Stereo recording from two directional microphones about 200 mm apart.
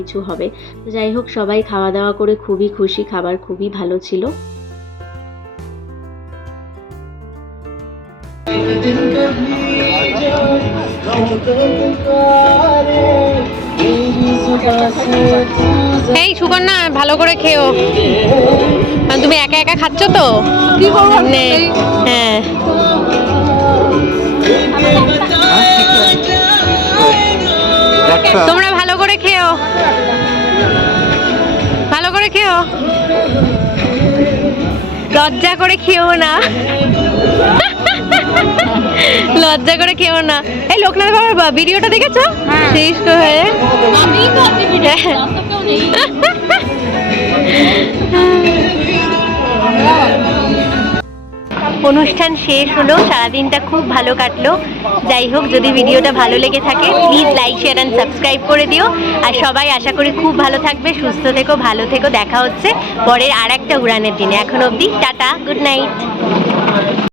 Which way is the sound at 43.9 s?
40° right (ahead or behind).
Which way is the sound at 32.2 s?
Centre (ahead or behind).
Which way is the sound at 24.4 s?
65° right (ahead or behind).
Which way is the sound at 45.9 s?
Centre (ahead or behind).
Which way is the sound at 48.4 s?
55° right (ahead or behind).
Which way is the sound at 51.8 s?
10° right (ahead or behind).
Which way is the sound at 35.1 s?
10° right (ahead or behind).